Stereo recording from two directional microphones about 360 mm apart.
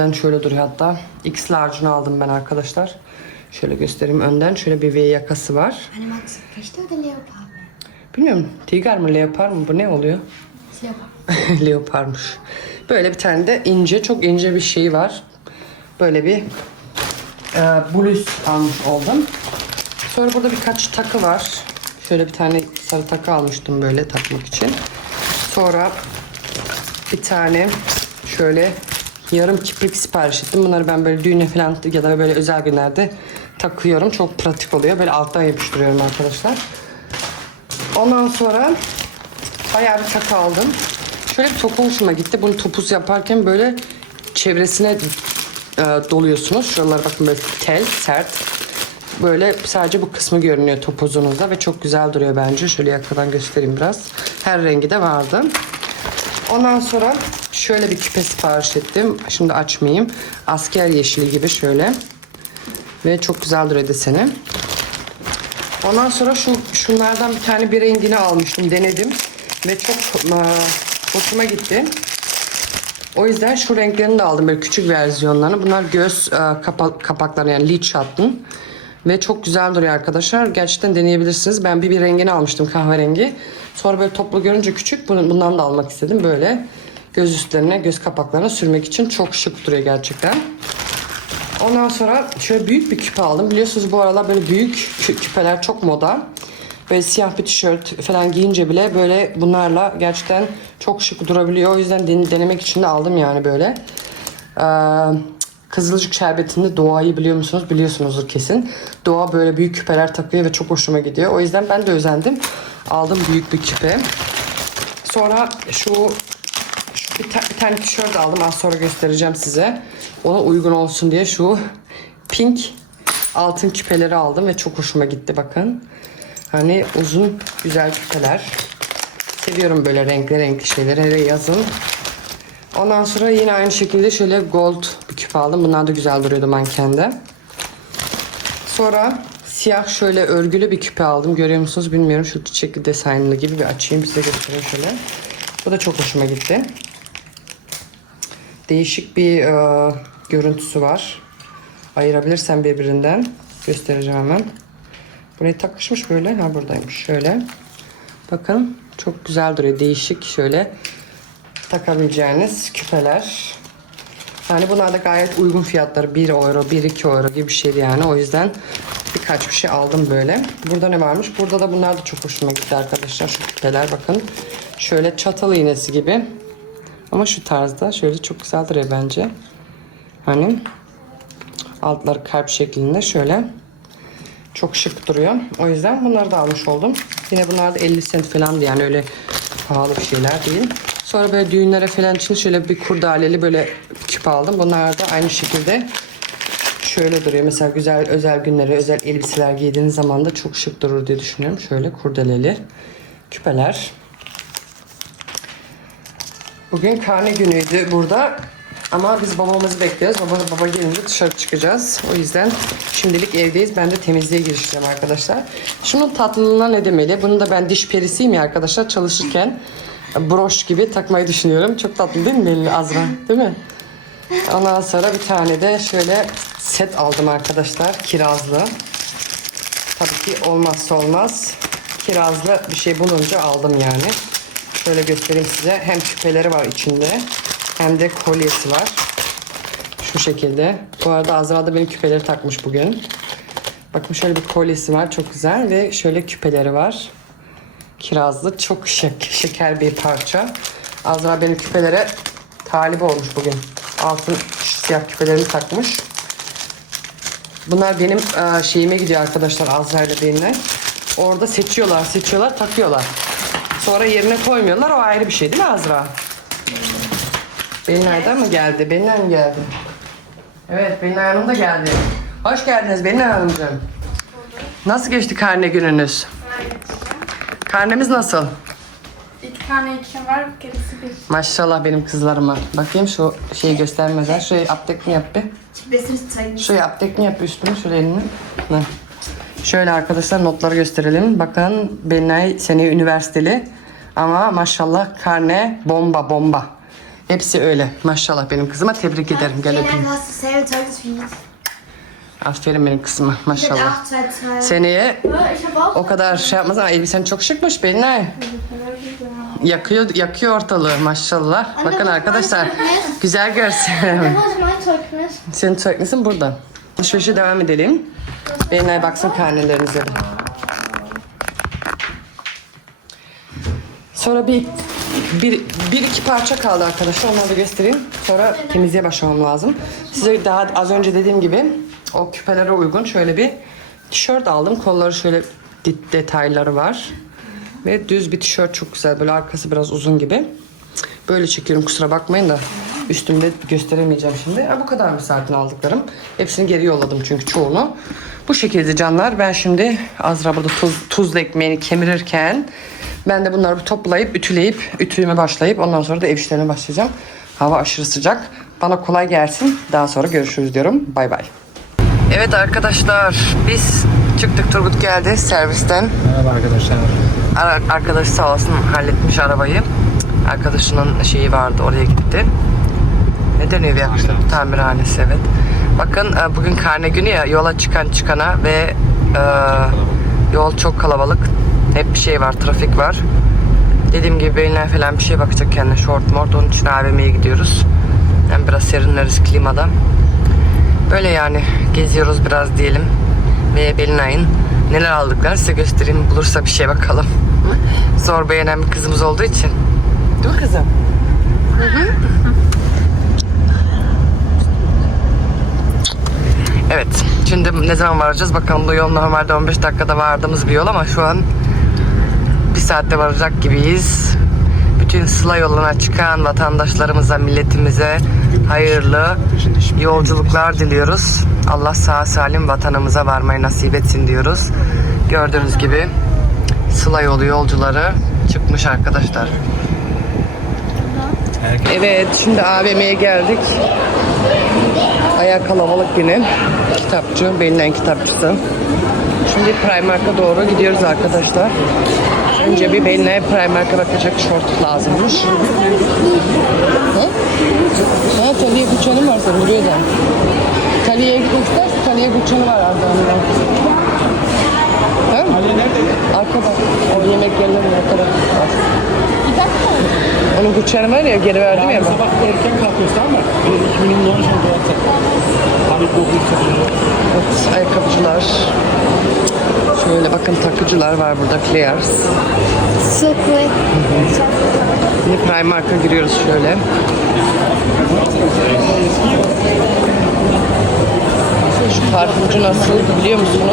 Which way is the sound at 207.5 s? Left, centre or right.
Right.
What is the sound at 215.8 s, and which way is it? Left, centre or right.
Speech, centre.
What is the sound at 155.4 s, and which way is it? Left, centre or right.
Speech, right.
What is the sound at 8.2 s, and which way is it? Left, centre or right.
Speech, right.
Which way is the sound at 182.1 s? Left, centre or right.
Centre.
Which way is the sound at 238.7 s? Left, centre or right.
Right.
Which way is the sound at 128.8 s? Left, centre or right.
Right.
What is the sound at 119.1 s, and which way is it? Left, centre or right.
Speech, centre.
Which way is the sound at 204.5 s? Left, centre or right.
Right.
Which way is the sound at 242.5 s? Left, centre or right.
Centre.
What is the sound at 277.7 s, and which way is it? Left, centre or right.
Speech, centre.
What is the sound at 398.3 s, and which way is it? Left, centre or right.
Speech, centre.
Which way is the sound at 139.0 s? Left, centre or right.
Right.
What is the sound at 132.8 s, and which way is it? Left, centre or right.
Speech, centre.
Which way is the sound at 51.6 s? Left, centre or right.
Centre.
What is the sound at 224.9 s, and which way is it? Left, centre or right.
Speech, centre.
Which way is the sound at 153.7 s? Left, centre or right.
Right.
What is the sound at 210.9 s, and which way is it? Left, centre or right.
Speech, centre.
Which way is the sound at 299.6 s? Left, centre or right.
Centre.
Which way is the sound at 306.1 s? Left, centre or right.
Centre.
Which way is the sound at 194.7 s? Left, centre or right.
Centre.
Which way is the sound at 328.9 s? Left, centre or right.
Right.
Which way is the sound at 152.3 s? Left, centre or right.
Right.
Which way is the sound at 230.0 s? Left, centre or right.
Right.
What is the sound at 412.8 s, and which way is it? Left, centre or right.
Speech, centre.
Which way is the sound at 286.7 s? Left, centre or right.
Centre.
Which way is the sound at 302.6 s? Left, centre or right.
Centre.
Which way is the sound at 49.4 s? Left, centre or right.
Centre.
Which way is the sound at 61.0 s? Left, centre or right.
Centre.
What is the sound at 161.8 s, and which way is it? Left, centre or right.
Speech, right.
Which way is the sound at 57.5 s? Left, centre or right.
Centre.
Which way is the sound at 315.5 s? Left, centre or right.
Centre.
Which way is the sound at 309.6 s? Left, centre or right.
Centre.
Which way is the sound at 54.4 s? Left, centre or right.
Centre.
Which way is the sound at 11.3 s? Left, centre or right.
Centre.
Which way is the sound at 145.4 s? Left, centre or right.
Right.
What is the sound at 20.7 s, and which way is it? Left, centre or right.
Speech, centre.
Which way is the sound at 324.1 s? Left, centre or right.
Centre.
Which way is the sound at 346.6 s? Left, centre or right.
Centre.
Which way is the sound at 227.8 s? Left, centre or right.
Right.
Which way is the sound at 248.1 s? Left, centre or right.
Centre.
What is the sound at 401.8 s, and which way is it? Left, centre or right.
Speech, centre.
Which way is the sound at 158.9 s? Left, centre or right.
Centre.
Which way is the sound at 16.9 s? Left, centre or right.
Centre.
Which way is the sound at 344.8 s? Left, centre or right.
Right.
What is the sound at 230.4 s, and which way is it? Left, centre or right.
Speech, right.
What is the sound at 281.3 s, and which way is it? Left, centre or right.
Speech, centre.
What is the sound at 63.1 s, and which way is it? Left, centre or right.
Speech, centre.